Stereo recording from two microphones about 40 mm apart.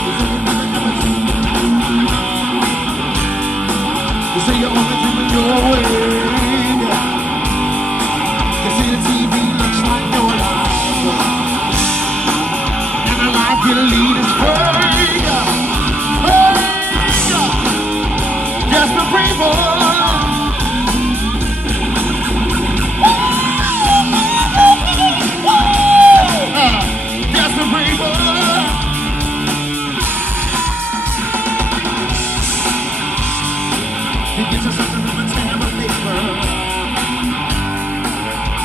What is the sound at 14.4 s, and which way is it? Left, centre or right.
Music, right.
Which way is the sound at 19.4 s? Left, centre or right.
Right.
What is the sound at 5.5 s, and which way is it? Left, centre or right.
Music, right.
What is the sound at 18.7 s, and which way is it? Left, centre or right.
Music, right.